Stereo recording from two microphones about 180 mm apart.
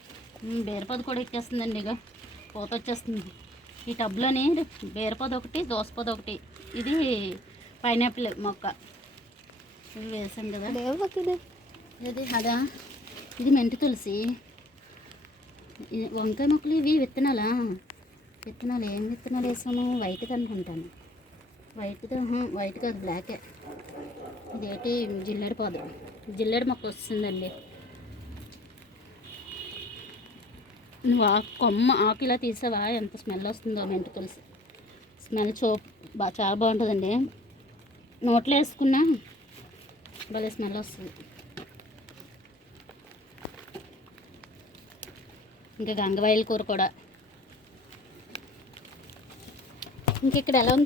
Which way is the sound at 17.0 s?
55° left (ahead or behind).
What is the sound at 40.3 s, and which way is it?
Speech, 55° left (ahead or behind).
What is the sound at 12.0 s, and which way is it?
Speech, 55° left (ahead or behind).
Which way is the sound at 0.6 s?
35° left (ahead or behind).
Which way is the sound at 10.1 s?
40° left (ahead or behind).